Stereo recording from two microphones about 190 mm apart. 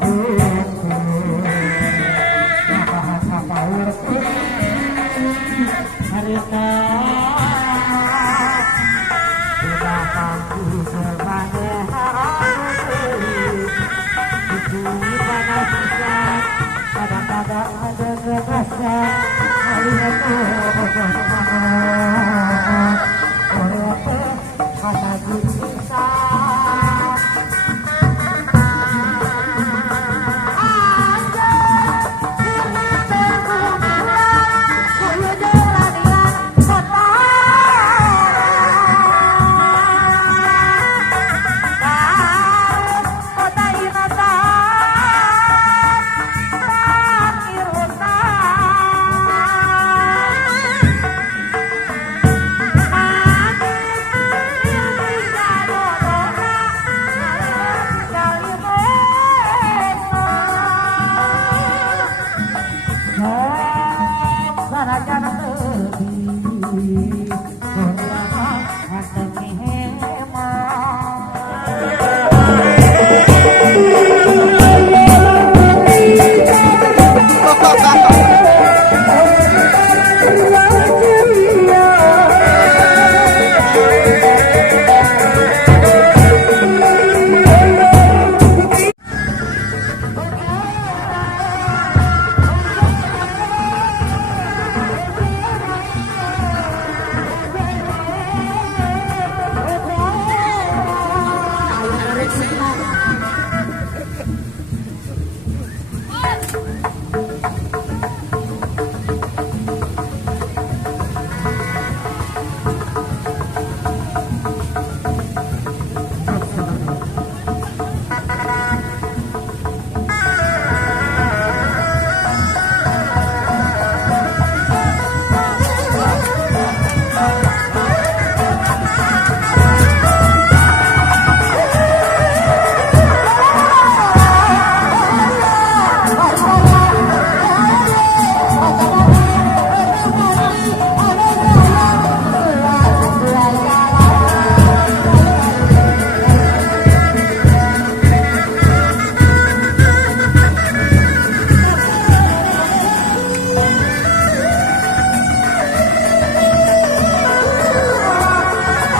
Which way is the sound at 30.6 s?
20° left (ahead or behind).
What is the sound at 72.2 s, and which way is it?
Music, 30° right (ahead or behind).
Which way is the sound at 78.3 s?
55° right (ahead or behind).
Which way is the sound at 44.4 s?
10° left (ahead or behind).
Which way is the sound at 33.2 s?
20° left (ahead or behind).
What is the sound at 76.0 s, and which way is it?
Music, 50° right (ahead or behind).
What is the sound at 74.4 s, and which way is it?
Music, 30° right (ahead or behind).